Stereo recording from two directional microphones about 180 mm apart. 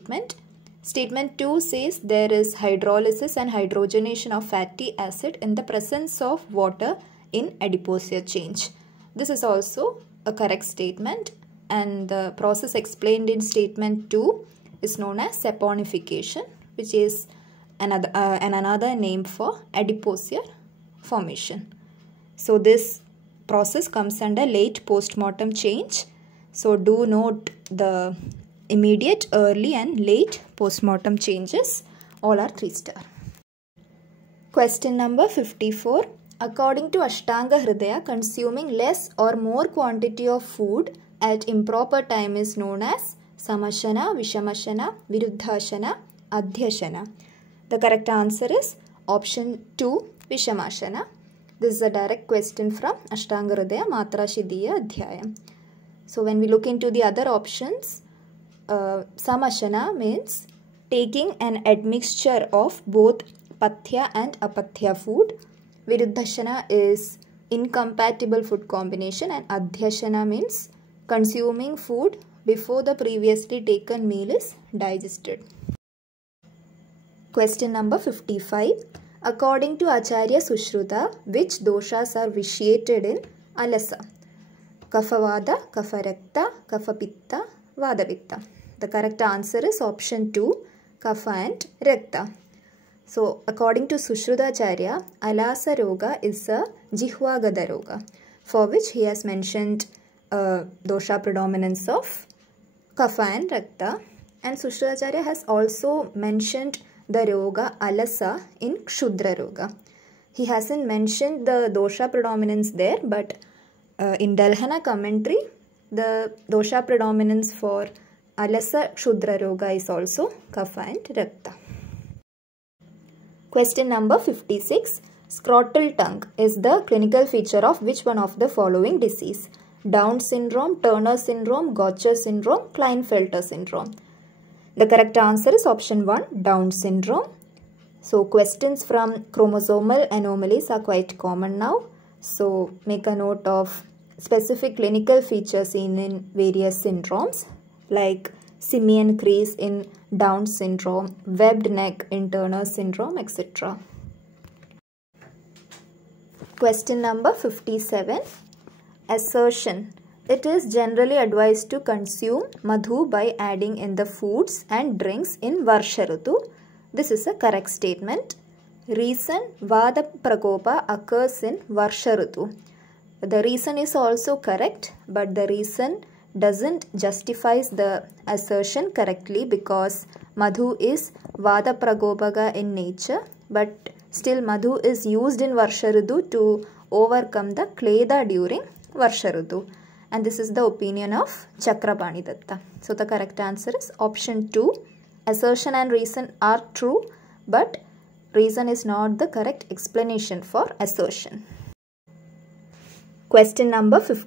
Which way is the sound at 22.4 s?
40° right (ahead or behind).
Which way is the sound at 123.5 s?
35° right (ahead or behind).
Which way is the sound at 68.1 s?
25° right (ahead or behind).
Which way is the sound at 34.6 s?
25° right (ahead or behind).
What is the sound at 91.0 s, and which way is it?
A woman's voice, 20° right (ahead or behind).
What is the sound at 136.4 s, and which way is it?
A woman's voice, 35° right (ahead or behind).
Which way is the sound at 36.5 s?
15° right (ahead or behind).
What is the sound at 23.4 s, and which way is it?
A woman's voice, 35° right (ahead or behind).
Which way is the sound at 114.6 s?
20° right (ahead or behind).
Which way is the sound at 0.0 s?
25° right (ahead or behind).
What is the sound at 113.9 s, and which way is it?
A woman's voice, 50° right (ahead or behind).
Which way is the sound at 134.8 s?
40° right (ahead or behind).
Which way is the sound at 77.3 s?
25° right (ahead or behind).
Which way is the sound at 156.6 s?
20° right (ahead or behind).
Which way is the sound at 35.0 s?
40° right (ahead or behind).